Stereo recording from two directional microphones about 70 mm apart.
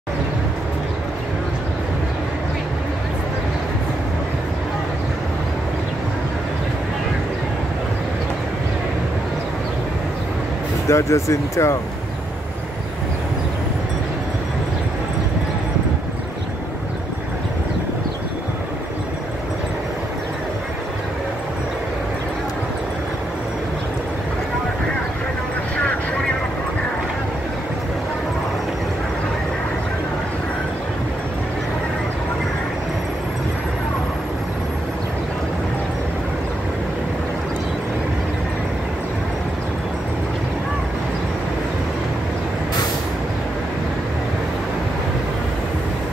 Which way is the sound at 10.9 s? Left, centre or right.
Left.